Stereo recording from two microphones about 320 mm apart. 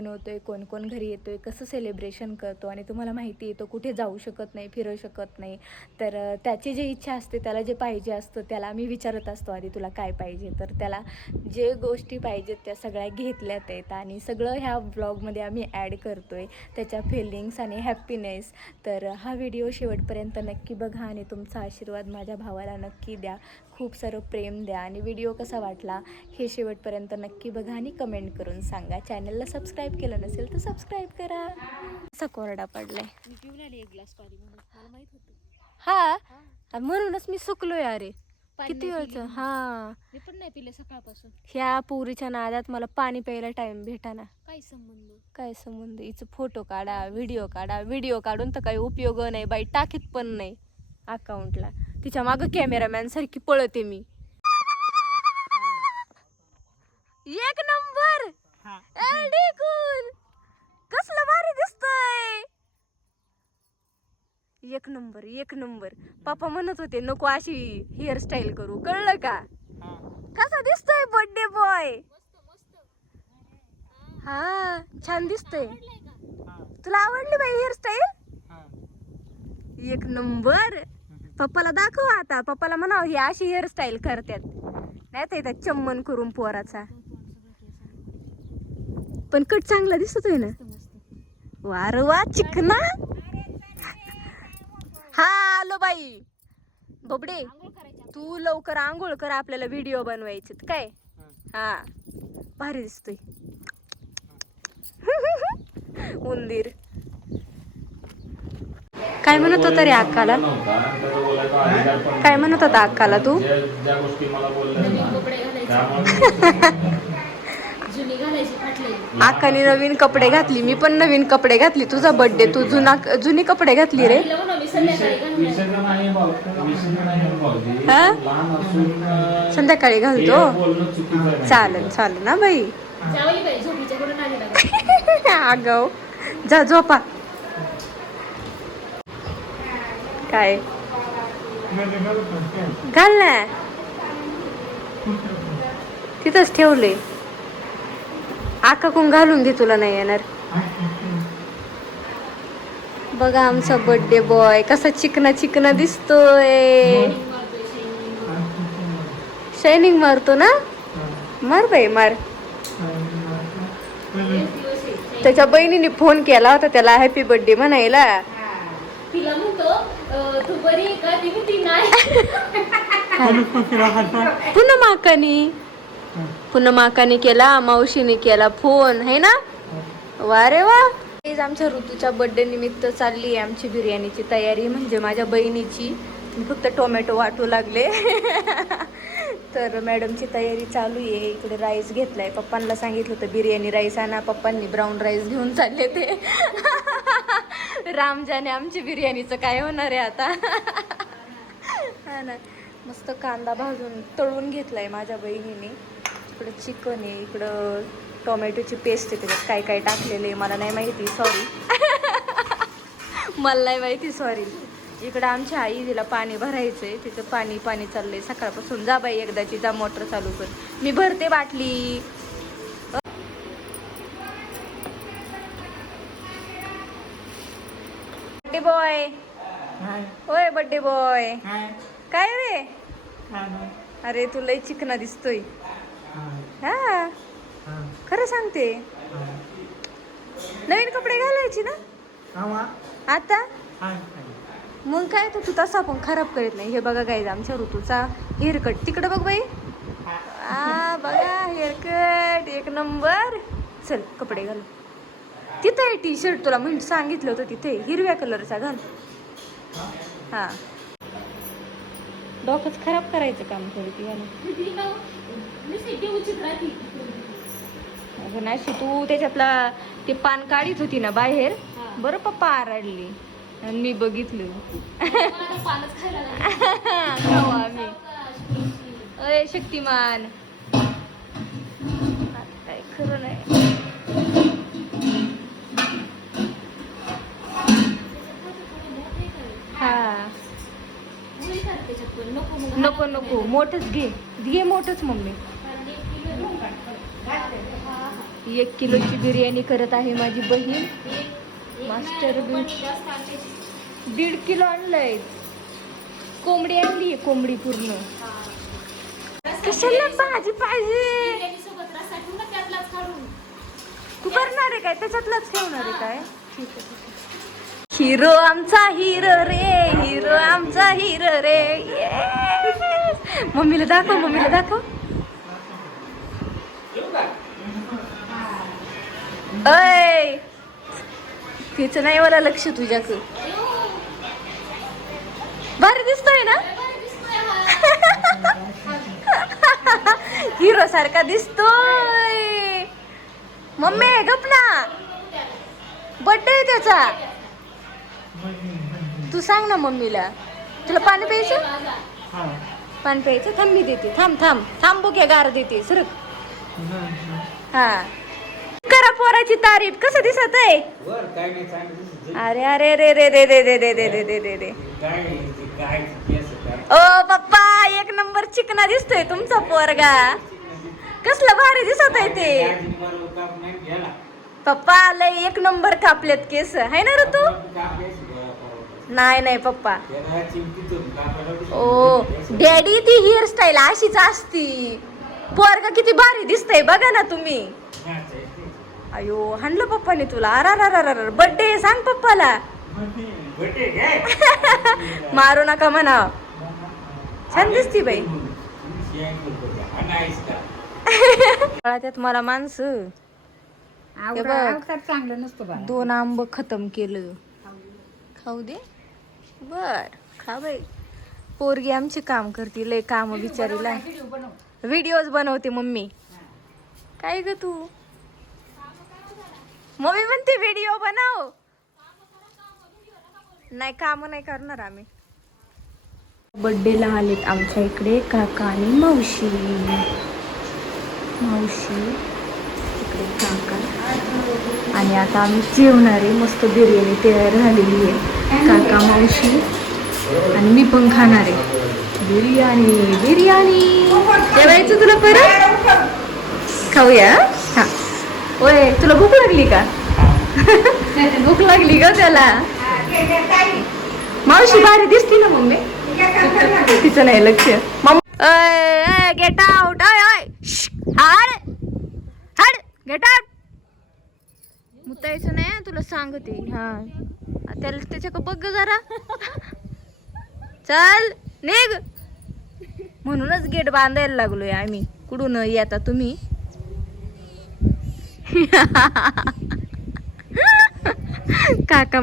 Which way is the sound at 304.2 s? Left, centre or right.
Centre.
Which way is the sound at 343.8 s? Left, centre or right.
Centre.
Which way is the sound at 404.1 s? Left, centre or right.
Centre.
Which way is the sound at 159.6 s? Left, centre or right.
Centre.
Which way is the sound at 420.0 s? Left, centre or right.
Centre.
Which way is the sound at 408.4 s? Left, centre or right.
Centre.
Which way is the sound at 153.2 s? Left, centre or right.
Centre.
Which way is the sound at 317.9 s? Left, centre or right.
Centre.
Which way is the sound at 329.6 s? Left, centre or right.
Centre.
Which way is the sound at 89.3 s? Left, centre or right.
Centre.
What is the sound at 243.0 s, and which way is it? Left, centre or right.
A woman's voice, centre.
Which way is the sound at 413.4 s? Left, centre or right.
Centre.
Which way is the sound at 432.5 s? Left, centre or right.
Centre.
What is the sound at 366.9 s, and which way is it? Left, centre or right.
A woman's voice, centre.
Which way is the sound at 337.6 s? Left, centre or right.
Centre.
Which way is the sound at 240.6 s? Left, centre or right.
Centre.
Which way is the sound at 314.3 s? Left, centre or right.
Centre.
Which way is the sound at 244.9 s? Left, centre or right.
Centre.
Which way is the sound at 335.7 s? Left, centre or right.
Centre.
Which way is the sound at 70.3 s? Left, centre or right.
Centre.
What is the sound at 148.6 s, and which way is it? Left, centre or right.
A woman's voice, centre.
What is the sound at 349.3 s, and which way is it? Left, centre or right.
A woman's voice, centre.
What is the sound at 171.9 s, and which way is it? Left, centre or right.
A woman's voice, centre.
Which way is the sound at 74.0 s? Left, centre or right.
Centre.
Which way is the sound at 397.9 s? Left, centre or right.
Centre.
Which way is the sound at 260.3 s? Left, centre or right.
Centre.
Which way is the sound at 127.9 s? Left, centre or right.
Centre.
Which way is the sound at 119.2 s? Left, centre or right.
Centre.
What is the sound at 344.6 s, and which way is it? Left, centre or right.
Children playing, centre.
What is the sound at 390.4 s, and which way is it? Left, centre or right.
A woman's voice, centre.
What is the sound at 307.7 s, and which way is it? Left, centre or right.
Music, centre.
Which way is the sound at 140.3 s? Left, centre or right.
Centre.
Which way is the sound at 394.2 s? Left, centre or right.
Centre.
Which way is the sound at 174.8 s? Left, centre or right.
Centre.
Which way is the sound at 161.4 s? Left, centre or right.
Centre.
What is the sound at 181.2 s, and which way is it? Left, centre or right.
A woman's voice, centre.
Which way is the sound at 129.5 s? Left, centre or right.
Centre.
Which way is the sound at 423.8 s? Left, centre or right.
Centre.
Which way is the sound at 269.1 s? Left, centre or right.
Centre.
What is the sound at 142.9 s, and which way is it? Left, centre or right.
A woman's voice, centre.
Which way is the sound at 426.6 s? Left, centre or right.
Centre.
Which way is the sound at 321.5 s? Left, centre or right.
Centre.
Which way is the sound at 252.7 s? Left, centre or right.
Centre.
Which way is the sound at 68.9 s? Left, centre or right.
Centre.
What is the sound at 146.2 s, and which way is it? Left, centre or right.
A woman's voice, centre.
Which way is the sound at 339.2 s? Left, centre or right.
Centre.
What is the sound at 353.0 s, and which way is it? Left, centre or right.
A woman's voice, centre.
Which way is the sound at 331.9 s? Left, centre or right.
Centre.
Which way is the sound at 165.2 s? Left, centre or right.
Centre.